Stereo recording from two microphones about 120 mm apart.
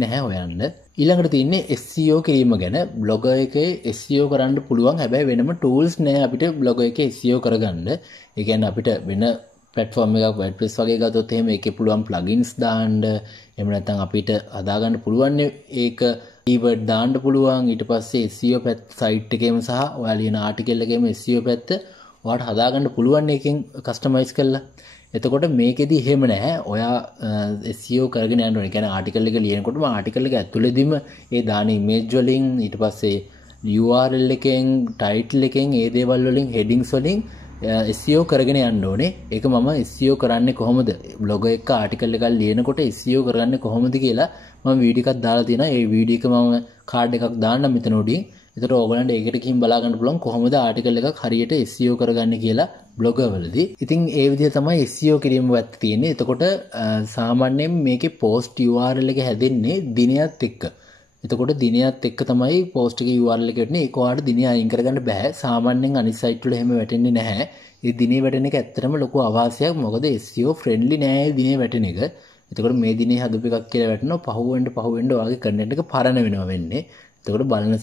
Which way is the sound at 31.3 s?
30° left (ahead or behind).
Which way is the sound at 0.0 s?
30° left (ahead or behind).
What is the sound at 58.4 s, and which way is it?
Speech, 25° left (ahead or behind).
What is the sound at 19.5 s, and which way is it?
Speech, 30° left (ahead or behind).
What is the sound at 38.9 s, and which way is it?
Speech, 25° left (ahead or behind).